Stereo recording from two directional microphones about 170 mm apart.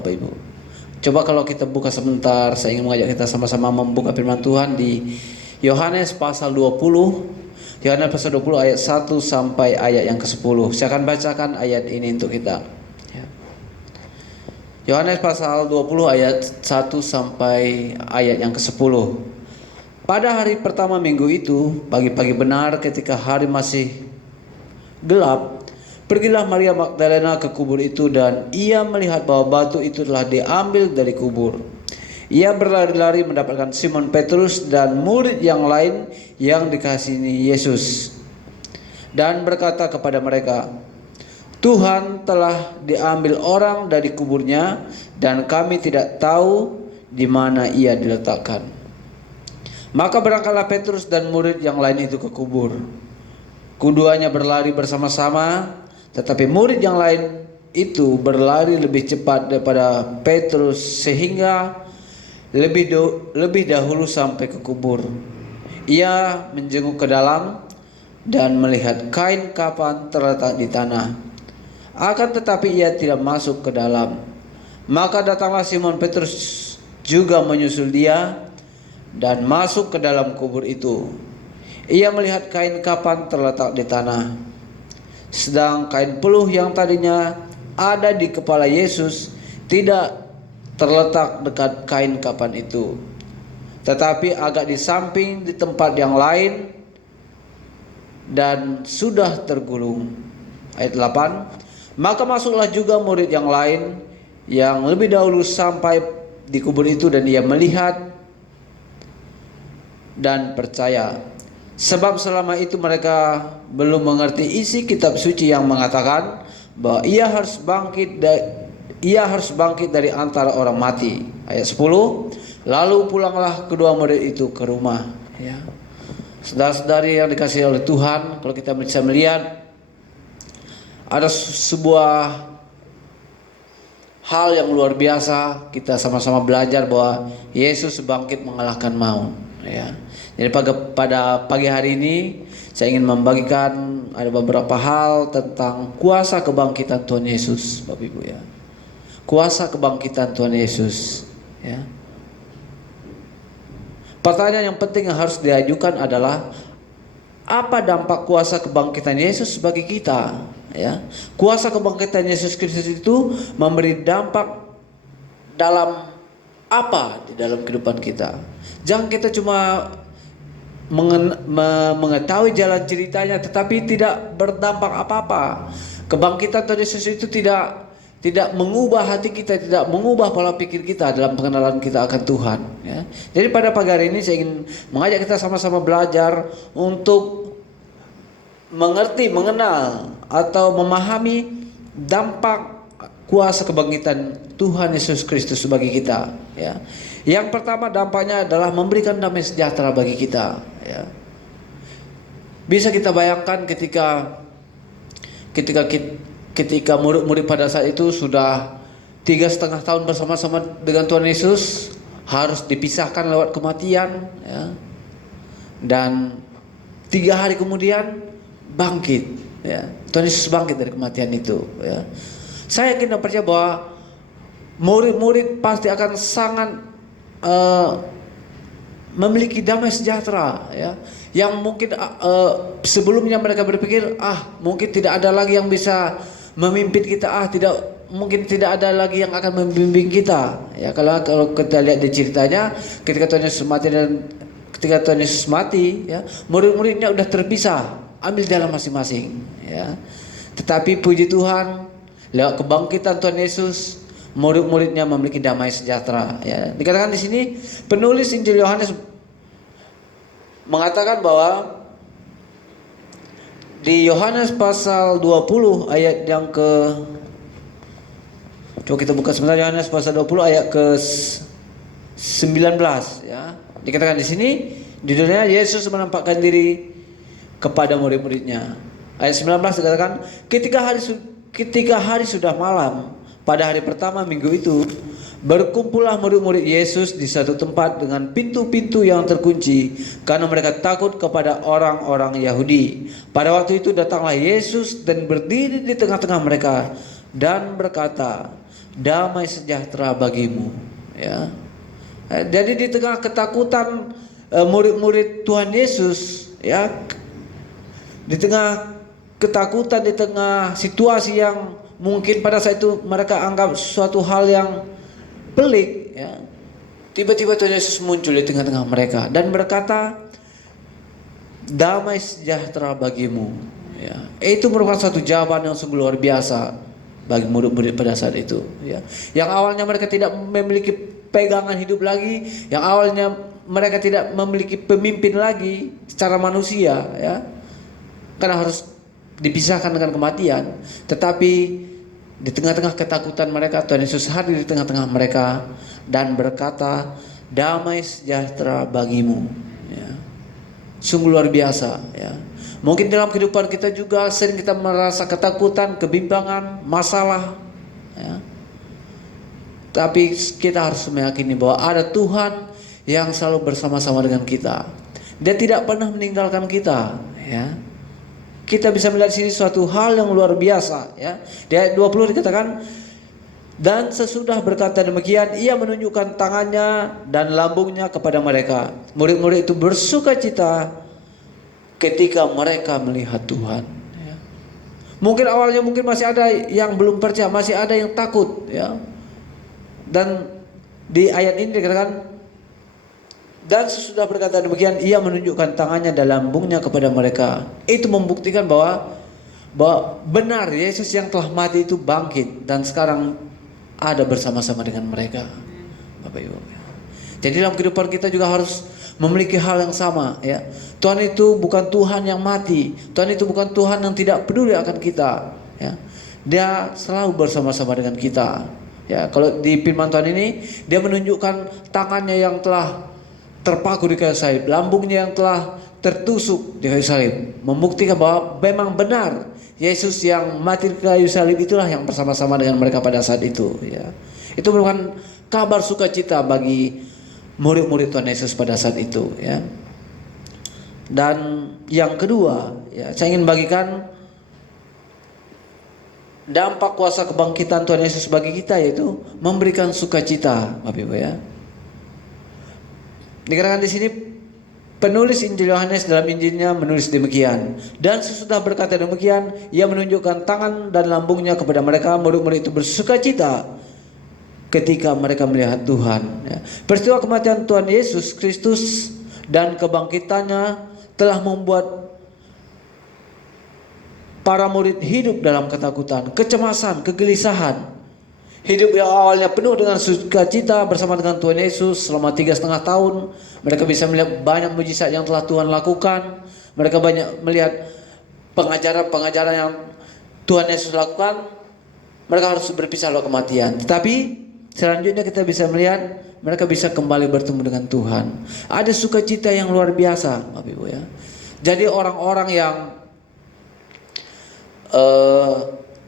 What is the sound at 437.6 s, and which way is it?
A man's voice, 30° left (ahead or behind).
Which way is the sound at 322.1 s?
30° left (ahead or behind).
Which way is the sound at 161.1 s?
30° left (ahead or behind).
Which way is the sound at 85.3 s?
30° left (ahead or behind).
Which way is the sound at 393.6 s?
30° left (ahead or behind).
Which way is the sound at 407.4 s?
30° left (ahead or behind).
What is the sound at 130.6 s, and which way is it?
A man's voice, 30° left (ahead or behind).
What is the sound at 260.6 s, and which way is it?
A man's voice, 30° left (ahead or behind).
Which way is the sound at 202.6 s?
30° left (ahead or behind).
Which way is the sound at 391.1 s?
30° left (ahead or behind).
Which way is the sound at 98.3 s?
30° left (ahead or behind).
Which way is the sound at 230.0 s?
30° left (ahead or behind).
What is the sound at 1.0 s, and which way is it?
A man's voice, 30° left (ahead or behind).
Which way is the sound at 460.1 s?
30° left (ahead or behind).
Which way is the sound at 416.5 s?
30° left (ahead or behind).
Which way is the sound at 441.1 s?
30° left (ahead or behind).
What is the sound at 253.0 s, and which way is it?
A man's voice, 30° left (ahead or behind).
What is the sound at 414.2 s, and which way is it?
A man's voice, 30° left (ahead or behind).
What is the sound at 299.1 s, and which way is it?
A man's voice, 30° left (ahead or behind).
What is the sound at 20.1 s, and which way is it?
A man's voice, 30° left (ahead or behind).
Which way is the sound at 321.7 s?
30° left (ahead or behind).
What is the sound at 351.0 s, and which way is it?
Speech, 30° left (ahead or behind).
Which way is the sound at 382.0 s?
30° left (ahead or behind).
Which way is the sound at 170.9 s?
30° left (ahead or behind).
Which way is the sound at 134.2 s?
30° left (ahead or behind).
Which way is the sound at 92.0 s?
30° left (ahead or behind).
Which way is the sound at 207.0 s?
30° left (ahead or behind).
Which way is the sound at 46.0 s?
30° left (ahead or behind).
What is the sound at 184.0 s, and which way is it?
A man's voice, 30° left (ahead or behind).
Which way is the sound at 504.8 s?
30° left (ahead or behind).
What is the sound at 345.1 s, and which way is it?
Speech, 30° left (ahead or behind).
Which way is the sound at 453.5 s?
30° left (ahead or behind).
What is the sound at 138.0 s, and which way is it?
A man's voice, 30° left (ahead or behind).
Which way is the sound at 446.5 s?
30° left (ahead or behind).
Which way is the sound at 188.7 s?
30° left (ahead or behind).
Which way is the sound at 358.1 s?
30° left (ahead or behind).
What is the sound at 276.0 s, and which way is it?
A man's voice, 30° left (ahead or behind).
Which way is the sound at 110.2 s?
30° left (ahead or behind).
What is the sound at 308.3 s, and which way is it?
A man's voice, 30° left (ahead or behind).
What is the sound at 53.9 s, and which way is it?
A man's voice, 30° left (ahead or behind).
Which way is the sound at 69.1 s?
30° left (ahead or behind).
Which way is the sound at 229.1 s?
30° left (ahead or behind).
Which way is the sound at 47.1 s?
30° left (ahead or behind).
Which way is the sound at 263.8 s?
30° left (ahead or behind).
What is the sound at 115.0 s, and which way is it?
A man's voice, 30° left (ahead or behind).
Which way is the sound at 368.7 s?
30° left (ahead or behind).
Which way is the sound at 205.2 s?
30° left (ahead or behind).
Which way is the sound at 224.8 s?
30° left (ahead or behind).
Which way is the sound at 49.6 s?
30° left (ahead or behind).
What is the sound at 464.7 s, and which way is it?
A man's voice, 30° left (ahead or behind).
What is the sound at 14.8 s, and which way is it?
A man's voice, 30° left (ahead or behind).